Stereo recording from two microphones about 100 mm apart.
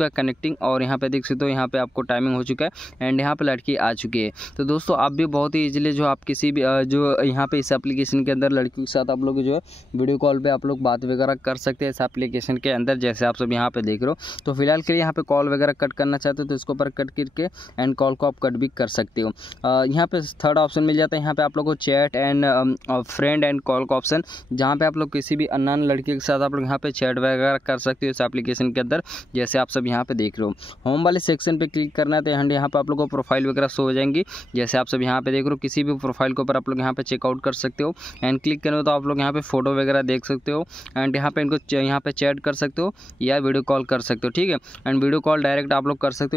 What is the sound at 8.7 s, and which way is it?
Speech, 60° left (ahead or behind).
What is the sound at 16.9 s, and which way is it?
Speech, 45° left (ahead or behind).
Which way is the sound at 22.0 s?
35° left (ahead or behind).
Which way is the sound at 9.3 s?
90° left.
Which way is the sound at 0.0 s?
10° left (ahead or behind).